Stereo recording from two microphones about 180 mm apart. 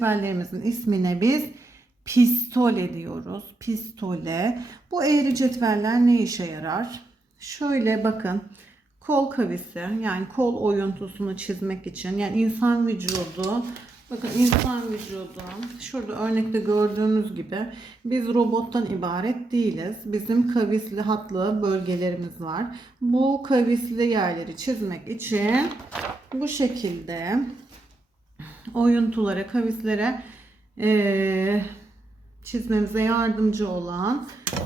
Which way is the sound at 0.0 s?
10° right (ahead or behind).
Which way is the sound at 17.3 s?
25° right (ahead or behind).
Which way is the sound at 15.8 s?
5° right (ahead or behind).